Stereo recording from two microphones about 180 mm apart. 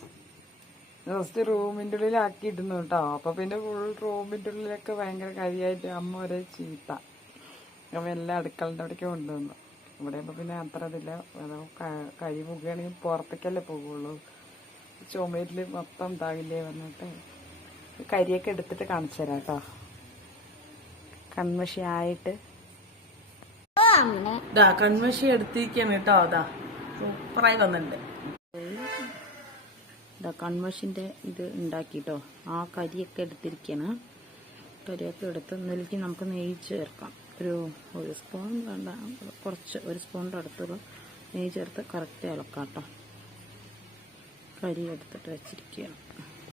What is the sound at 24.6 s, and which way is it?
A woman's voice, 75° right (ahead or behind).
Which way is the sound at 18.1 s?
10° left (ahead or behind).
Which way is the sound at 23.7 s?
30° left (ahead or behind).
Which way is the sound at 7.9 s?
Centre (ahead or behind).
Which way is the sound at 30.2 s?
5° right (ahead or behind).